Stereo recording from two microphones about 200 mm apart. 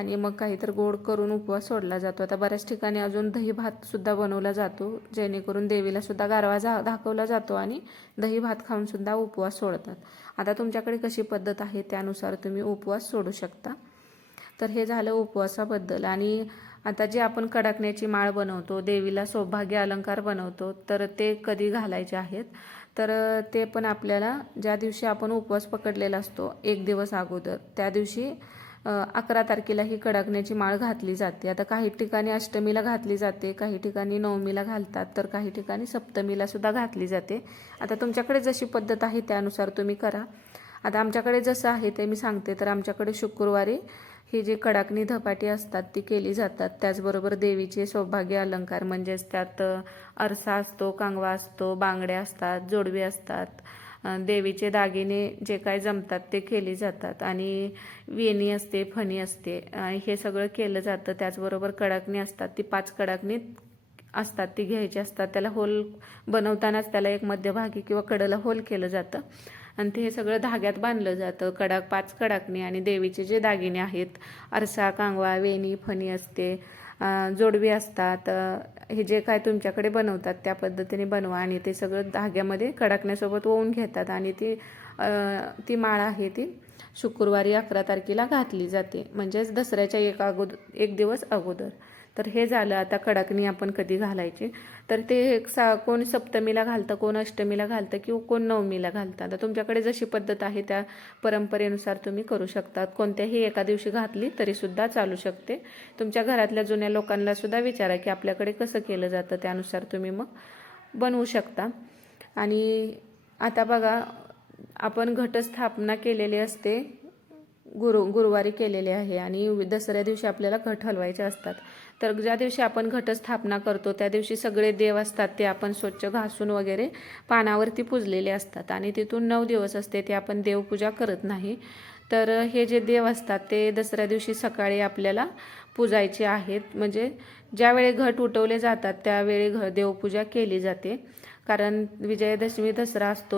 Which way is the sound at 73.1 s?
15° left (ahead or behind).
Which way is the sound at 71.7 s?
Centre (ahead or behind).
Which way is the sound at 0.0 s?
20° left (ahead or behind).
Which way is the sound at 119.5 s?
15° left (ahead or behind).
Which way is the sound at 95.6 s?
10° left (ahead or behind).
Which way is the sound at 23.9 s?
20° left (ahead or behind).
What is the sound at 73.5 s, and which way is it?
A woman's voice, centre (ahead or behind).